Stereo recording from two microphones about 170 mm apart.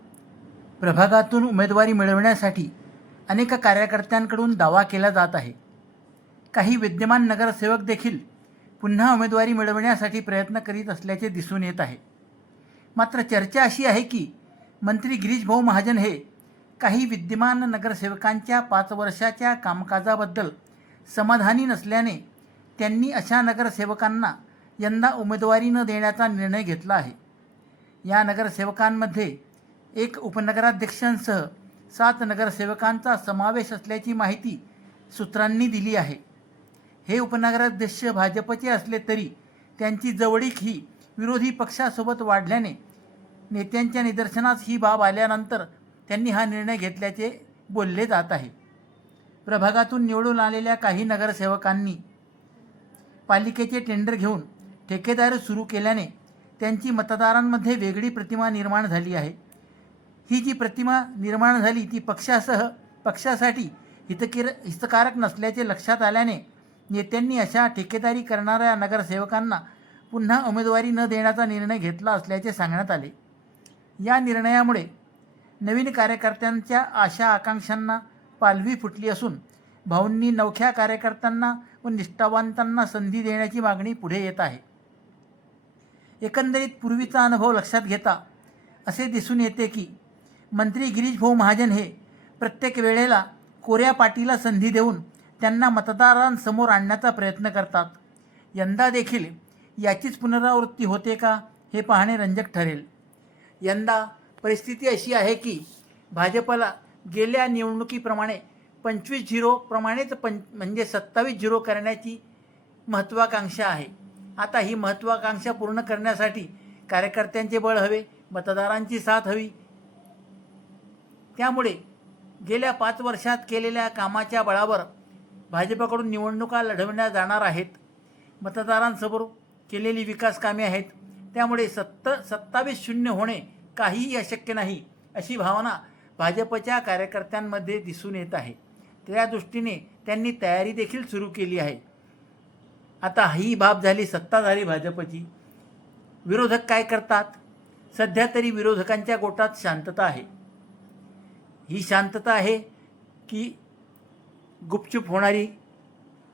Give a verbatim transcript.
प्रभागातून उमेदवारी मिळवण्यासाठी अनेक कार्यकर्त्यांकडून दावा केला जात आहे. काही विद्यमान नगरसेवक देखील पुन्हा उमेदवारी मिळवण्यासाठी प्रयत्न करीत असल्याचे दिसून येत आहे. मात्र चर्चा अशी आहे की मंत्री गिरीश भाऊ महाजन हे काही विद्यमान नगरसेवकांच्या पाच वर्षाच्या कामकाजाबद्दल समाधानी नसल्याने त्यांनी अशा नगरसेवकांना यंदा उमेदवारी न देण्याचा निर्णय घेतला आहे. या नगरसेवकांमध्ये एक उपनगराध्यक्षांसह सात नगरसेवकांचा समावेश असल्याची माहिती सूत्रांनी दिली आहे. हे उपनगराध्यक्ष भाजपचे असले तरी त्यांची जवळीक ही विरोधी पक्षासोबत वाढल्याने नेत्यांच्या निदर्शनास ही बाब आल्यानंतर त्यांनी हा निर्णय घेतल्याचे बोलले जात आहे. प्रभागातून निवडून आलेल्या काही नगरसेवकांनी पालिकेचे टेंडर घेऊन ठेकेदारी सुरू केल्याने त्यांची मतदारांमध्ये वेगळी प्रतिमा निर्माण झाली आहे. ही जी प्रतिमा निर्माण झाली ती पक्षासह पक्षासाठी हितकीर हितकारक नसल्याचे लक्षात आल्याने नेत्यांनी अशा ठेकेदारी करणाऱ्या नगरसेवकांना पुन्हा उमेदवारी न देण्याचा निर्णय घेतला असल्याचे सांगण्यात आले. या निर्णयामुळे नवीन कार्यकर्त्यांच्या आशा आकांक्षांना पालवी फुटली असून भाऊंनी नवख्या कार्यकर्त्यांना व निष्ठावंतांना संधी देण्याची मागणी पुढे येत आहे. एकंदरीत पूर्वीचा अनुभव लक्षात घेता असे दिसून येते की मंत्री गिरीश भाऊ महाजन हे प्रत्येक वेळेला कोऱ्या पाटीला संधी देऊन त्यांना मतदारांसमोर आणण्याचा प्रयत्न करतात. यंदा देखील याचीच पुनरावृत्ती होते का हे पाहणे रंजक ठरेल. यंदा परिस्थिती अशी आहे की भाजपला गेल्या निवडणुकीप्रमाणे पंचवीस झिरो प्रमाणेच पं म्हणजे सत्तावीस झिरो करण्याची महत्त्वाकांक्षा आहे. आता ही महत्त्वाकांक्षा पूर्ण करण्यासाठी कार्यकर्त्यांचे बळ हवे, मतदारांची साथ हवी. त्यामुळे गेल्या पाच वर्षात केलेल्या कामाच्या बळावर भाजपकडून निवडणुका लढवल्या जाणार आहेत. मतदारांसमोर केलेली विकास कामे आहेत. त्यामुळे सत्त सत्तावीस शून्य होणे काहीही अशक्य नाही अशी भावना भाजपच्या कार्यकर्त्यांमध्ये दिसून येत आहे. त्या दृष्टीने त्यांनी तयारी देखील सुरू केली आहे. आता ही बाब झाली सत्ताधारी भाजपची. विरोधक काय करतात? सध्या तरी विरोधकांच्या गोटात शांतता आहे. ही शांतता आहे की गुपचूप होणारी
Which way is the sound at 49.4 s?
30° right (ahead or behind).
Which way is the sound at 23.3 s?
20° right (ahead or behind).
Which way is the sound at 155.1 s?
10° right (ahead or behind).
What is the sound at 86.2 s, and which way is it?
Speech, 30° right (ahead or behind).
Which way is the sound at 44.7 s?
15° right (ahead or behind).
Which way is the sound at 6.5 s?
15° right (ahead or behind).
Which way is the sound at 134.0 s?
Centre (ahead or behind).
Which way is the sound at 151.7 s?
Centre (ahead or behind).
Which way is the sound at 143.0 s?
Centre (ahead or behind).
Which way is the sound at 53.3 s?
30° right (ahead or behind).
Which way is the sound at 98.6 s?
15° right (ahead or behind).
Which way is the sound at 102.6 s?
15° right (ahead or behind).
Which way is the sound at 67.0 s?
25° right (ahead or behind).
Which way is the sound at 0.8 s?
20° right (ahead or behind).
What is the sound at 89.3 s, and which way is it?
Speech, 30° right (ahead or behind).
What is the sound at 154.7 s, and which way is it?
Speech, centre (ahead or behind).